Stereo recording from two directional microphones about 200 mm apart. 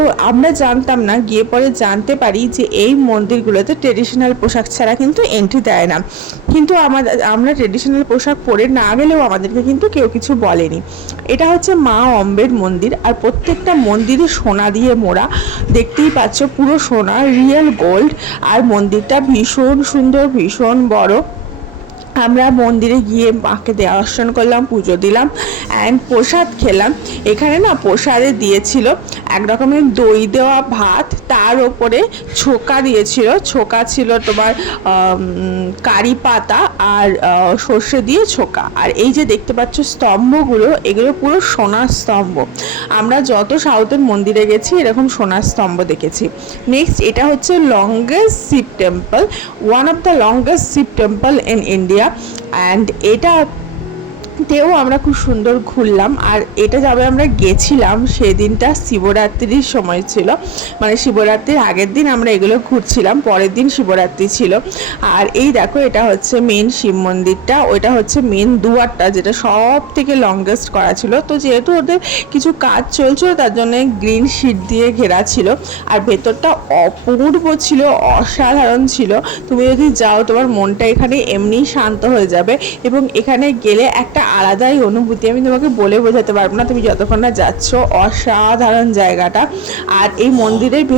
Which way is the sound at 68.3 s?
45° right (ahead or behind).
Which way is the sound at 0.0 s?
40° right (ahead or behind).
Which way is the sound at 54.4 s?
40° right (ahead or behind).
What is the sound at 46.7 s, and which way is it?
A woman's voice, 45° right (ahead or behind).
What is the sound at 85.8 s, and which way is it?
Speech, 35° right (ahead or behind).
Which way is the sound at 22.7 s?
40° right (ahead or behind).